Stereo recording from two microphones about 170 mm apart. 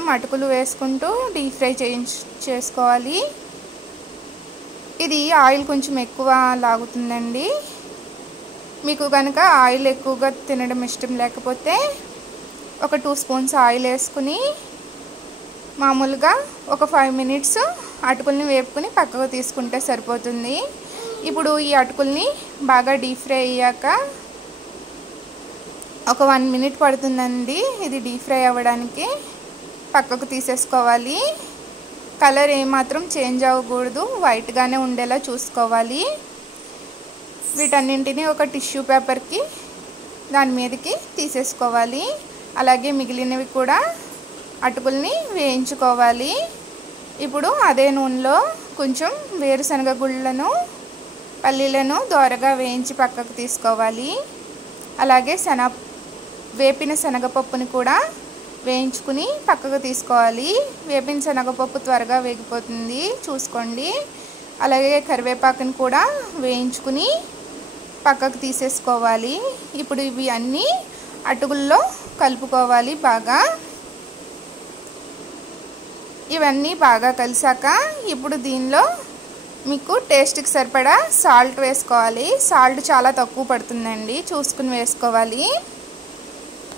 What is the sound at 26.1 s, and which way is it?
A woman's voice, 15° right (ahead or behind).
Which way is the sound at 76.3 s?
10° right (ahead or behind).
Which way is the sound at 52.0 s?
Centre (ahead or behind).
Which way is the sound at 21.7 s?
10° right (ahead or behind).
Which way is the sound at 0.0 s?
10° right (ahead or behind).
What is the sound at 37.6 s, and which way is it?
A woman's voice, 10° right (ahead or behind).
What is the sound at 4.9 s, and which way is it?
A woman's voice, 15° right (ahead or behind).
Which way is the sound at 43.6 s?
10° right (ahead or behind).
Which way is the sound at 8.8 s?
15° right (ahead or behind).